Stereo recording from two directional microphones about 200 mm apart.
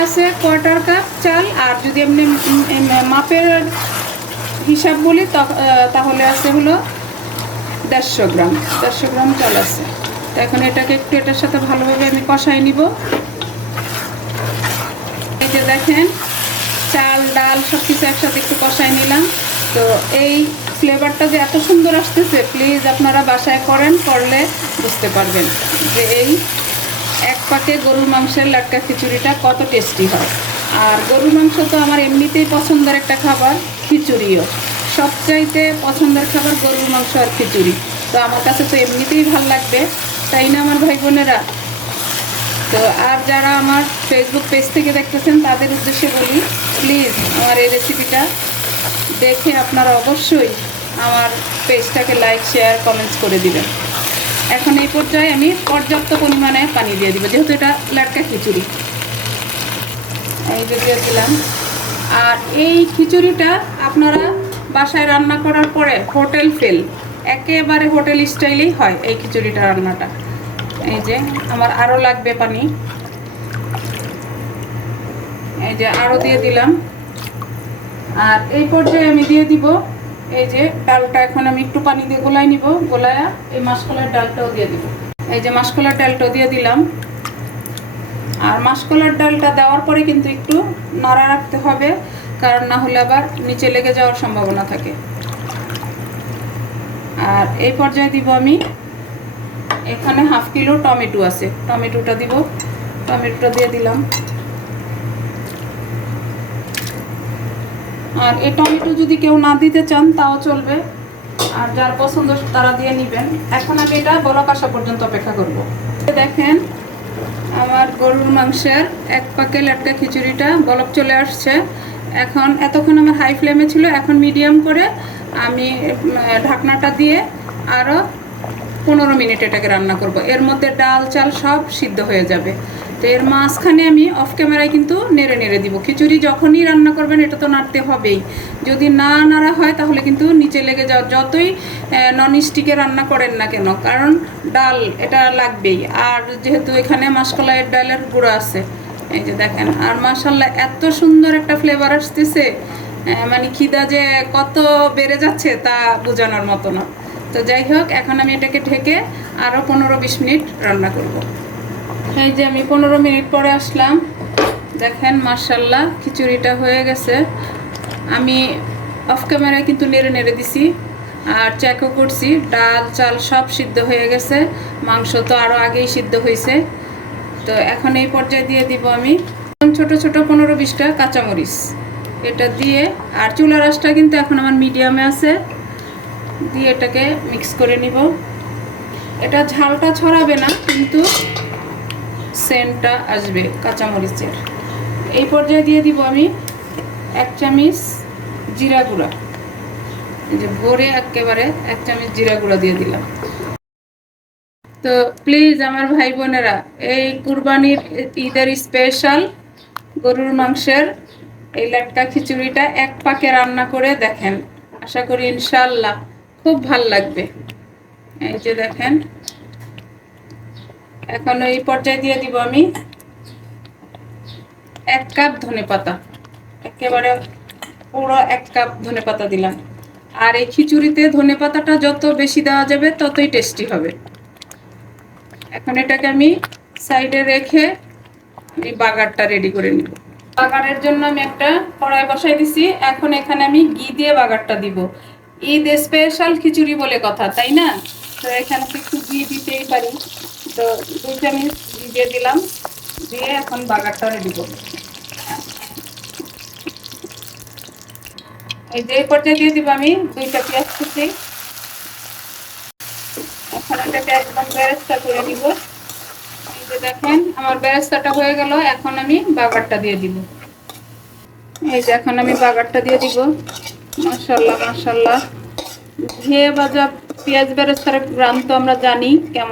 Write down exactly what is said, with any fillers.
আছে quarter cup চাল, আর যদি আপনি মাপের হিসাব বলি তাহলে আছে হলো দেড়শো গ্রাম দেড়শো গ্রাম চাল আছে। তো এখন এটাকে একটু এটার সাথে ভালোভাবে আমি কষাই নিব। এই যে দেখেন চাল ডাল সব কিছু একসাথে একটু কষাই নিলাম। তো এই ফ্লেভারটা যে এত সুন্দর আসতেছে, প্লিজ আপনারা বাসায় করেন, করলে বুঝতে পারবেন যে এই এক পাকে গরুর মাংসের লাটকা খিচুড়িটা কত টেস্টি হয়। আর গরুর মাংস তো আমার এমনিতেই পছন্দের একটা খাবার, খিচুড়িও সবচাইতে পছন্দের খাবার গরুর মাংস আর খিচুড়ি। তো আমার কাছে তো এমনিতেই ভাল লাগবে, তাই না আমার ভাই বোনেরা? তো আর যারা আমার ফেসবুক পেজ থেকে দেখতেছেন তাদের উদ্দেশ্যে বলি, প্লিজ আমার এই রেসিপিটা দেখে আপনারা অবশ্যই আমার পেজটাকে লাইক শেয়ার কমেন্টস করে দিবেন। এখন এই পর্যায়ে আমি পর্যাপ্ত পরিমাণে পানি দিয়ে দিব, যেহেতু এটা লাটকা খিচুড়ি। এই যে দিয়েছিলাম। আর এই খিচুড়িটা আপনারা বাসায় রান্না করার পরে হোটেল ফেল, একেবারে হোটেল স্টাইলেই হয় এই খিচুড়িটা রান্নাটা। এই যে আমার আরও লাগবে পানি, এই যে আরও দিয়ে দিলাম। আর এই পর্যায়ে আমি দিয়ে দিব এই যে ডালটা। এখন আমি একটু পানি দিয়ে গোলাই নিব, গোলায়া এই মাসকলার ডালটাও দিয়ে দিব। এই যে মাসকলার ডালটাও দিয়ে দিলাম। আর মাসকলার ডালটা দেওয়ার পরে কিন্তু একটু নাড়া রাখতে হবে, কারণ না হলে আবার নিচে লেগে যাওয়ার সম্ভাবনা থাকে। আর এই পর্যায়ে দিব আমি এখানে হাফ কিলো টমেটো আছে, টমেটোটা দিব। টমেটোটা দিয়ে দিলাম। আর এই টমেটো যদি কেউ না দিতে চান তাও চলবে, আর যার পছন্দ তারা দিয়ে নেবেন। এখন আমি এটা বলক আসা পর্যন্ত অপেক্ষা করব। দেখেন আমার গরুর মাংসের এক পাকে লাটকা খিচুড়িটা বলক চলে আসছে। এখন এতক্ষণ আমার হাই ফ্লেমে ছিল, এখন মিডিয়াম করে আমি ঢাকনাটা দিয়ে আরও পনেরো মিনিট এটাকে রান্না করব। এর মধ্যে ডাল চাল সব সিদ্ধ হয়ে যাবে। তো এর মাঝখানে আমি অফ ক্যামেরায় কিন্তু নেড়ে নেড়ে দিব। খিচুড়ি যখনই রান্না করবেন এটা তো নাড়তে হবেই, যদি না নাড়া হয় তাহলে কিন্তু নিচে লেগে যাও, যতই নন স্টিকে রান্না করেন না কেন, কারণ ডাল এটা লাগবেই। আর যেহেতু এখানে মাসকলাইয়ের ডালের গুঁড়া আছে, এই যে দেখেন। আর মাশাআল্লাহ এত সুন্দর একটা ফ্লেভার আসতেছে, মানে খিদা যে কত বেড়ে যাচ্ছে তা বোঝানোর মতো না। তো যাই হোক, এখন আমি এটাকে ঢেকে আরও পনেরো বিশ মিনিট রান্না করব। এই যে আমি পনেরো মিনিট পরে আসলাম, দেখেন মাশাআল্লাহ খিচুড়িটা হয়ে গেছে। আমি অফ ক্যামেরায় কিন্তু নেড়ে নেড়ে দিছি আর চেকও করছি, ডাল চাল সব সিদ্ধ হয়ে গেছে, মাংস তো আরও আগেই সিদ্ধ হয়েছে। তো এখন এই পর্যায়ে দিয়ে দিব আমি ছোট ছোট পনেরো বিশটা কাঁচামরিচ, এটা দিয়ে। আর চুলার আঁচটা কিন্তু এখন আমার মিডিয়ামে আছে, দিয়ে এটাকে মিক্স করে নিব। এটা ঝালটা ছড়াবে না, কিন্তু সেন্টটা আসবে কাঁচামরিচের। এই পর্যায়ে দিয়ে দিব আমি এক চামচ জিরা গুঁড়া, এই যে ভরে একেবারে এক চামচ জিরা গুঁড়া দিয়ে দিলাম। তো প্লিজ আমার ভাই বোনেরা, এই কুরবানির ঈদের স্পেশাল গরুর মাংসের এই লাটকা খিচুড়িটা এক পাকে রান্না করে দেখেন, আশা করি ইনশাআল্লাহ খুব ভাল লাগবে। এই যে দেখেন, এখন এই পর্যায়ে দিয়ে দিব আমি এক কাপ ধনেপাতা, একেবারে পুরো এক কাপ ধনেপাতা দিলাম। আর এই খিচুড়িতে ধনেপাতাটা যত বেশি দেওয়া যাবে ততই টেস্টি হবে। এখন এটাকে আমি সাইডে রেখে এই বাগারটা রেডি করে নিব। বাগারের জন্য আমি একটা কড়াই বসাই দিছি, এখন এখানে আমি ঘি দিয়ে বাগারটা দিব। ঈদ স্পেশাল খিচুড়ি বলে কথা, তাই না? তো এখানে তো একটু ঘি দিতেই পারি, তো দুই চামচ ঘি দিয়ে দিলাম, দিয়ে এখন বাগারটা রেডি করব। এই যে পর্যায়ে দিয়ে দিব আমি দুইটা পেঁয়াজ কুচি। এখন এটাকে একদম বেরেস্তা করে দিব। এই যে দেখেন আমার বেরেস্তাটা হয়ে গেল, এখন আমি বাগারটা দিয়ে দিব। এই যে এখন আমি বাগারটা দিয়ে দিব। মাশাআল্লাহ মাশাআল্লাহ, ঘিয়ে ভাজা পেঁয়াজ বেরেস্তার গ্রাম তো আমরা জানি কেমন।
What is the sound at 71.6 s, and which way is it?
A woman's voice, 60° right (ahead or behind).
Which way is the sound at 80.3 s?
55° right (ahead or behind).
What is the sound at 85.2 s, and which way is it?
A woman's voice, 55° right (ahead or behind).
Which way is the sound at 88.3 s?
55° right (ahead or behind).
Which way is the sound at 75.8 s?
60° right (ahead or behind).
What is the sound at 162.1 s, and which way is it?
A woman's voice, 60° right (ahead or behind).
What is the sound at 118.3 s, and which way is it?
A woman's voice, 55° right (ahead or behind).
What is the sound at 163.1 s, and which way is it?
A woman's voice, 60° right (ahead or behind).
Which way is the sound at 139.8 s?
55° right (ahead or behind).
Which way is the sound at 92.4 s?
55° right (ahead or behind).